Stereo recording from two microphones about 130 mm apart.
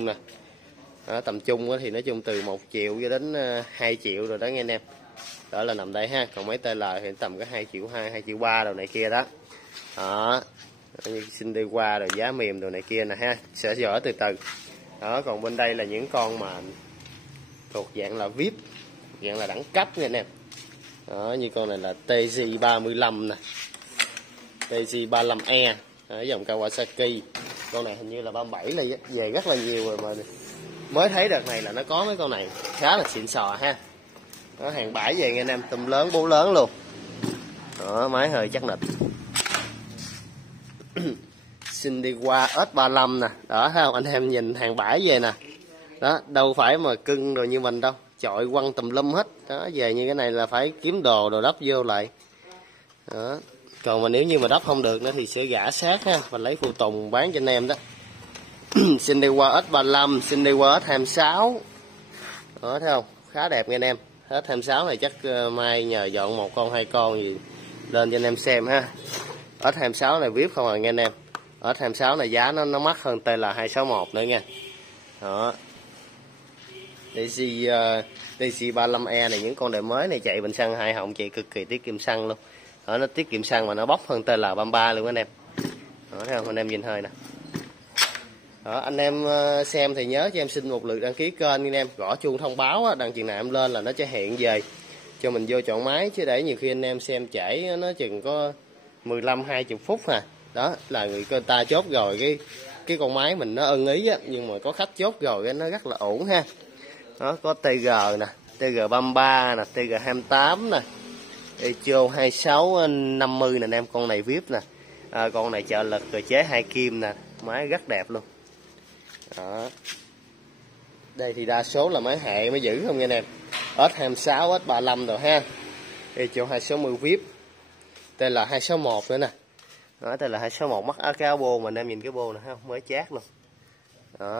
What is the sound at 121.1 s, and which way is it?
Speech, 25° right (ahead or behind).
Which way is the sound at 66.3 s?
55° right (ahead or behind).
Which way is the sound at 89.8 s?
25° right (ahead or behind).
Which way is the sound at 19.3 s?
25° right (ahead or behind).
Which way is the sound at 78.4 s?
25° right (ahead or behind).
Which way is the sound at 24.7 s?
55° right (ahead or behind).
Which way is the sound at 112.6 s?
40° right (ahead or behind).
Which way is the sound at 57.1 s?
35° right (ahead or behind).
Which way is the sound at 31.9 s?
45° right (ahead or behind).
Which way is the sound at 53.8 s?
60° right (ahead or behind).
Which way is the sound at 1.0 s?
30° right (ahead or behind).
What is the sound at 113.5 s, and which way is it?
Speech, 25° right (ahead or behind).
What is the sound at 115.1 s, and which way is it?
A man's voice, 15° right (ahead or behind).